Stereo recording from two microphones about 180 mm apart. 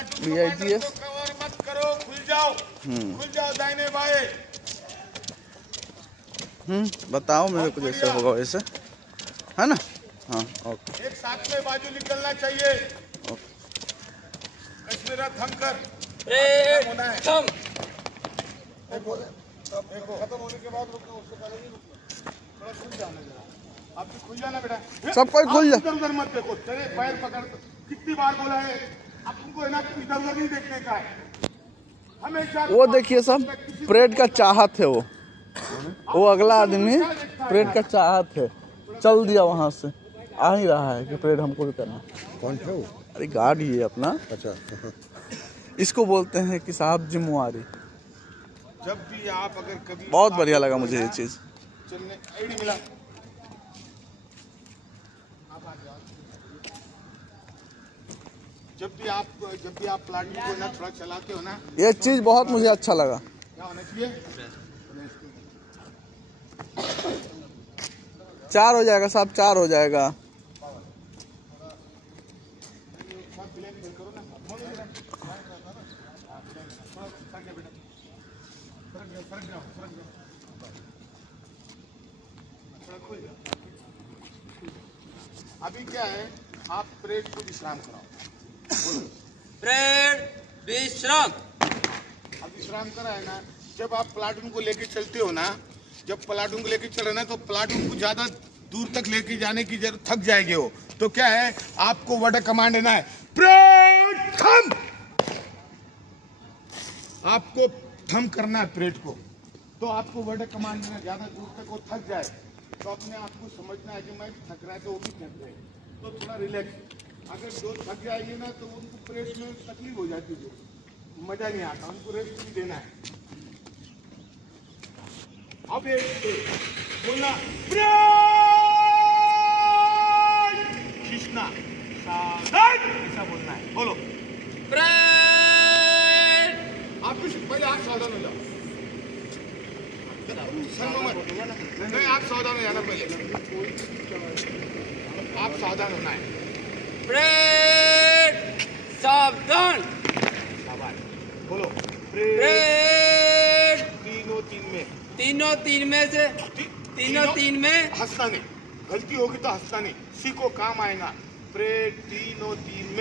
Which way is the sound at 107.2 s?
75° left (ahead or behind).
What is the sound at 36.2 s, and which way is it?
A man's voice, 10° left (ahead or behind).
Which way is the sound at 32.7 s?
10° left (ahead or behind).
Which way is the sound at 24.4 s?
5° left (ahead or behind).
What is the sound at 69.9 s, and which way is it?
Speech, 15° left (ahead or behind).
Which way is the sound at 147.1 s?
10° left (ahead or behind).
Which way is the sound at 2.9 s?
10° right (ahead or behind).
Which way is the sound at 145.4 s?
30° left (ahead or behind).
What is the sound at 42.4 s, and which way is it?
Speech, 55° left (ahead or behind).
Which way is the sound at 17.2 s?
Centre (ahead or behind).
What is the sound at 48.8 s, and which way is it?
Speech, 15° left (ahead or behind).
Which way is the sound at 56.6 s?
35° left (ahead or behind).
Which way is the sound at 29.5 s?
15° right (ahead or behind).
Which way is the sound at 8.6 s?
10° right (ahead or behind).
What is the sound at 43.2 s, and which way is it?
Speech, 5° left (ahead or behind).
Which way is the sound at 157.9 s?
25° left (ahead or behind).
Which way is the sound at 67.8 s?
20° left (ahead or behind).